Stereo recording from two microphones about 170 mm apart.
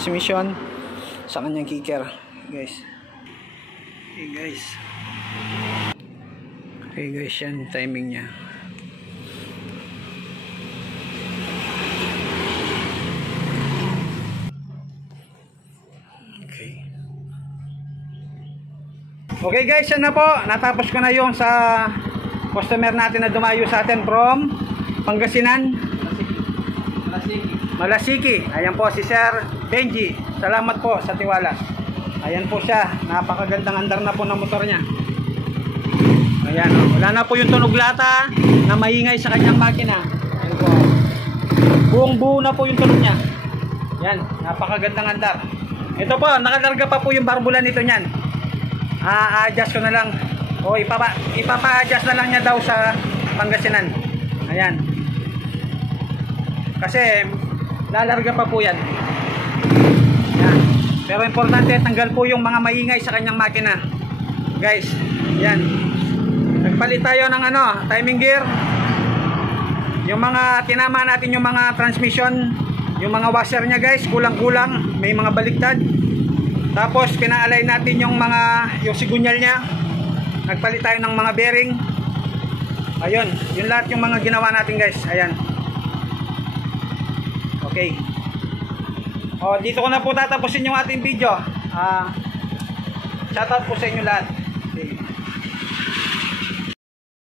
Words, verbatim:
Mission sa kanyang kicker, guys. Okay guys. Okay guys, yan timing niya. Okay. Okay guys, yan na po. Natapos ko na yung sa customer natin na dumayo sa atin from Pangasinan, Malasiki. Malasiki. Ayan po si Sir Benji. Salamat po sa tiwala. Ayan po siya. Napakagandang andar na po ng motor niya. Ayan o. Wala na po yung tunog lata na maingay sa kanyang makina. Ayan po. Buong buo na po yung tunog niya. Ayan. Napakagandang andar. Ito po. Nakalarga pa po yung barbulan nito niyan. A-adjust ko na lang. O ipapa, ipapa-adjust na lang niya daw sa Pangasinan. Ayan. Kasi lalarga pa po yan. Yan. Pero importante, tanggal po yung mga maingay sa kanyang makina, guys. Yan. Nagpalit tayo ng ano, timing gear. Yung mga tinama natin, yung mga transmission, yung mga washer nya, guys, kulang-kulang, may mga baliktad. Tapos pina-align natin yung mga yung sigunyal nya. Nagpalit tayo ng mga bearing. Ayun, yun lahat yung mga ginawa natin, guys. Ayan. Okay. O, dito ko na po tatapusin yung ating video. Ah, shoutout po sa inyo lahat. Okay.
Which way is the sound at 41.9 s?
30° right (ahead or behind).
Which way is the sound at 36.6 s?
20° right (ahead or behind).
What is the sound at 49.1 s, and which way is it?
Speech, 15° right (ahead or behind).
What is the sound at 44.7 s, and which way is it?
Speech, 20° right (ahead or behind).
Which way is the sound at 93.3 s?
5° right (ahead or behind).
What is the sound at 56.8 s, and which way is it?
Speech, 15° right (ahead or behind).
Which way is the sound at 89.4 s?
5° right (ahead or behind).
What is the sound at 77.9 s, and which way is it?
A man's voice, 15° right (ahead or behind).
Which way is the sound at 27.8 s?
15° right (ahead or behind).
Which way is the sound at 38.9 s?
20° right (ahead or behind).